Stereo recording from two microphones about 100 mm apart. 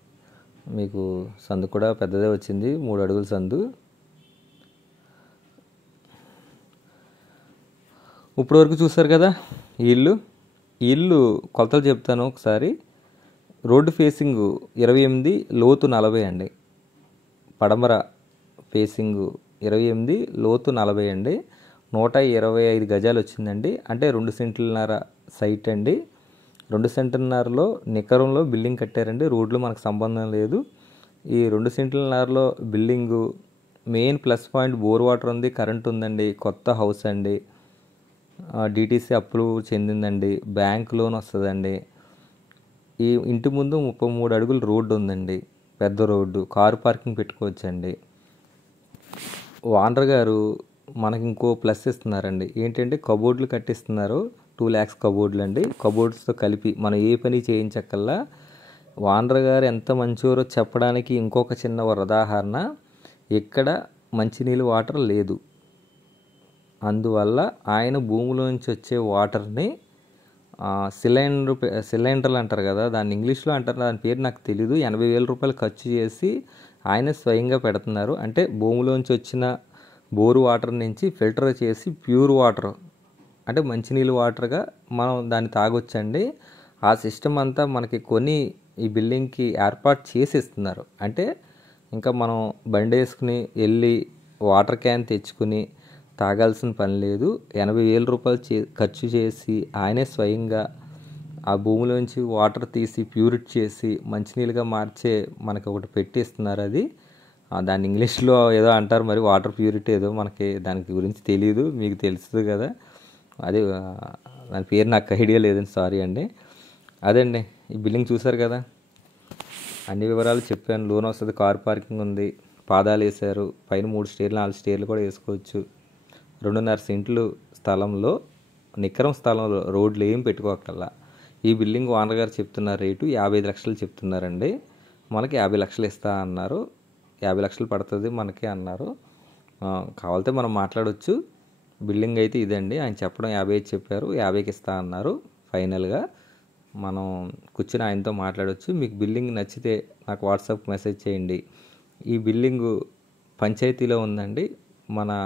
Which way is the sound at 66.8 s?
30° left (ahead or behind).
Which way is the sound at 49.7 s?
40° left (ahead or behind).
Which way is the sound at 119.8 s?
35° left (ahead or behind).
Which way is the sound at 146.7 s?
35° left (ahead or behind).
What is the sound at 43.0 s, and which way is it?
Speech, 40° left (ahead or behind).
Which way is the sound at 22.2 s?
35° left (ahead or behind).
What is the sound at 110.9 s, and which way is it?
Speech, 40° left (ahead or behind).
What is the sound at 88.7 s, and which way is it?
Speech, 35° left (ahead or behind).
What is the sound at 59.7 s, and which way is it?
Speech, 35° left (ahead or behind).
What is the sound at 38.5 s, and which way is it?
Speech, 40° left (ahead or behind).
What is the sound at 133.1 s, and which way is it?
Speech, 45° left (ahead or behind).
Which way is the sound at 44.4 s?
35° left (ahead or behind).